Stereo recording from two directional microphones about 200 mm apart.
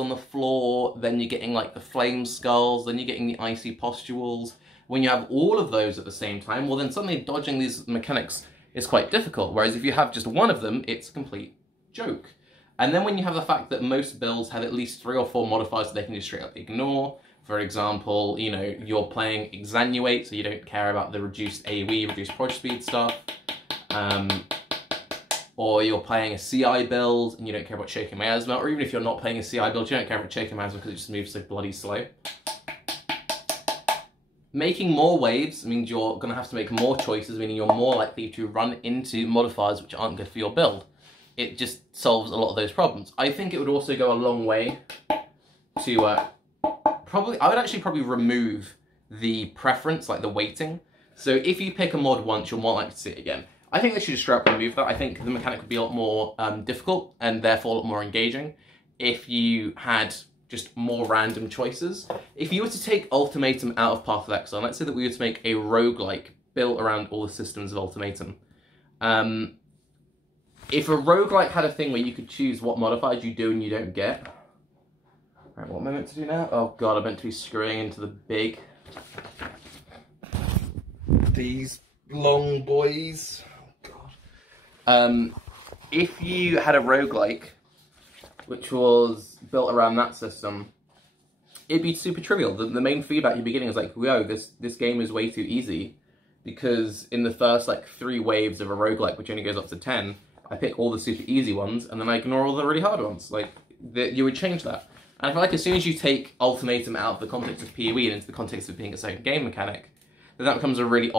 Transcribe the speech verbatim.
on the floor, then you're getting like the flame skulls, then you're getting the icy pustules. When you have all of those at the same time, well then suddenly dodging these mechanics is quite difficult, whereas if you have just one of them, it's a complete joke. And then when you have the fact that most builds have at least three or four modifiers that they can just straight up ignore. For example, you know, you're playing Exannuate, so you don't care about the reduced AoE, reduced proj speed stuff. Um, or you're playing a C I build and you don't care about Shaking Miasma, or even if you're not playing a C I build, you don't care about Shaking Miasma because it just moves so bloody slow. Making more waves means you're going to have to make more choices, meaning you're more likely to run into modifiers which aren't good for your build. It just solves a lot of those problems. I think it would also go a long way to uh, probably, I would actually probably remove the preference, like the weighting. So if you pick a mod once, you're more likely to see it again. I think they should just straight up remove that. I think the mechanic would be a lot more um, difficult and therefore a lot more engaging if you had just more random choices. If you were to take Ultimatum out of Path of Exile, let's say that we were to make a roguelike built around all the systems of Ultimatum. Um, if a roguelike had a thing where you could choose what modifiers you do and you don't get. Right, what am I meant to do now? Oh god, I'm meant to be screwing into the big... These long boys. Um, if you had a roguelike, which was built around that system, it'd be super trivial. The, the main feedback you're beginning is like, whoa, this, this game is way too easy, because in the first like three waves of a roguelike, which only goes up to ten, I pick all the super easy ones, and then I ignore all the really hard ones. Like, the, you would change that. And I feel like as soon as you take Ultimatum out of the context of PoE and into the context of being a second game mechanic, then that becomes a really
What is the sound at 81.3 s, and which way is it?
Speech, 40° right (ahead or behind).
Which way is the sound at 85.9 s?
Centre (ahead or behind).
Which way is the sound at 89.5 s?
15° right (ahead or behind).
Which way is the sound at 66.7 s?
5° right (ahead or behind).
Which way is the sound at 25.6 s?
Centre (ahead or behind).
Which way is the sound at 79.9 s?
5° left (ahead or behind).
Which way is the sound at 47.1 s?
5° right (ahead or behind).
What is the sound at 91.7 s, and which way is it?
Speech, 10° right (ahead or behind).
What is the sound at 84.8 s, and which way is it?
Speech, 20° right (ahead or behind).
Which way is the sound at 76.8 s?
Centre (ahead or behind).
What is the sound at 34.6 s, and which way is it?
Speech, centre (ahead or behind).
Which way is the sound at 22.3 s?
Centre (ahead or behind).